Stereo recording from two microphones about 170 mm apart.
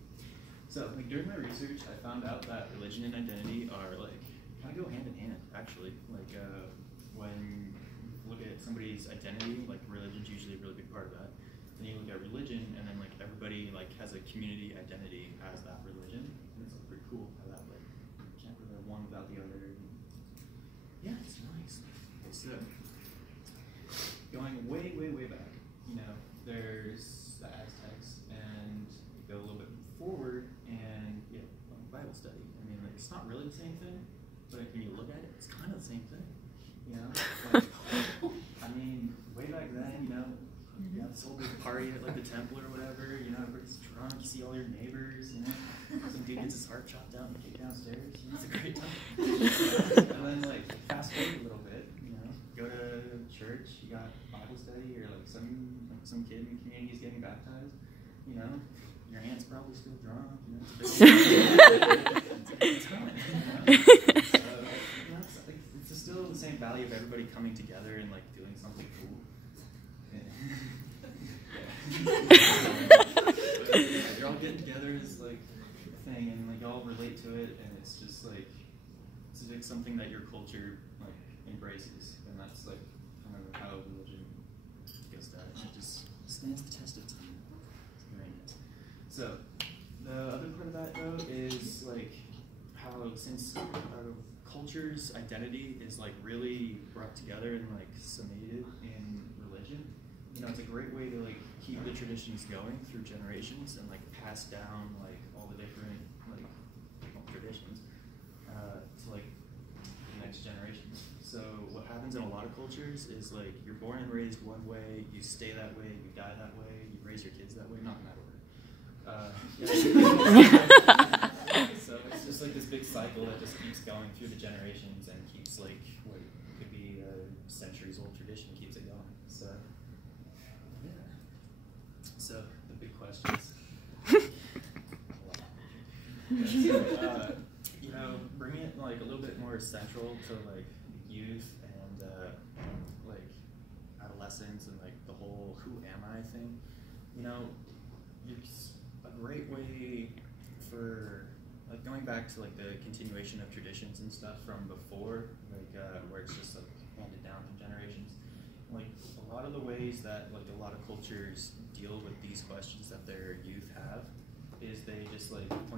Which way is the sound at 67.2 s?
15° right (ahead or behind).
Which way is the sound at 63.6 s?
5° left (ahead or behind).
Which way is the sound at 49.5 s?
15° left (ahead or behind).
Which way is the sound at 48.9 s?
Centre (ahead or behind).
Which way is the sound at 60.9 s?
Centre (ahead or behind).